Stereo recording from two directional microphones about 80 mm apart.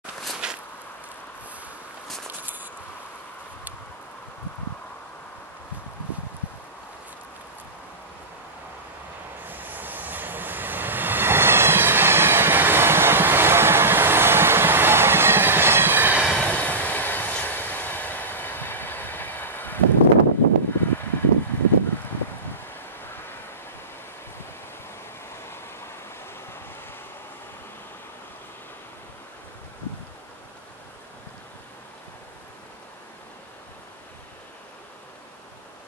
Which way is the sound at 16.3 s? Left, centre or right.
Centre.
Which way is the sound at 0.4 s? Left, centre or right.
Centre.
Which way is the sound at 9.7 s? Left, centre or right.
Right.